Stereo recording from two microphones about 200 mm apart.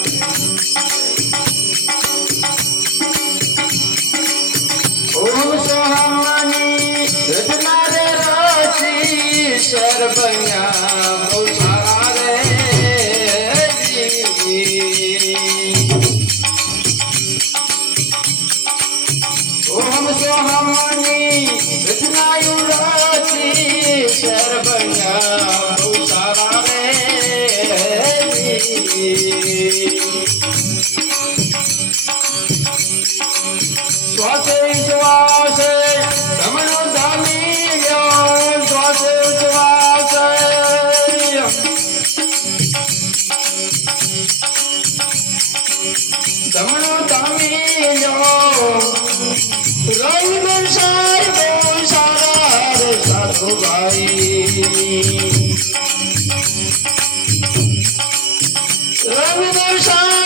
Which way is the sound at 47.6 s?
45° left (ahead or behind).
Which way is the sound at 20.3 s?
50° left (ahead or behind).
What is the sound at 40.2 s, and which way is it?
Music, 50° left (ahead or behind).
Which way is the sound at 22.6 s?
45° left (ahead or behind).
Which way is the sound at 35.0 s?
55° left (ahead or behind).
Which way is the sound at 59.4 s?
50° left (ahead or behind).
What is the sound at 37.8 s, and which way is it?
Music, 55° left (ahead or behind).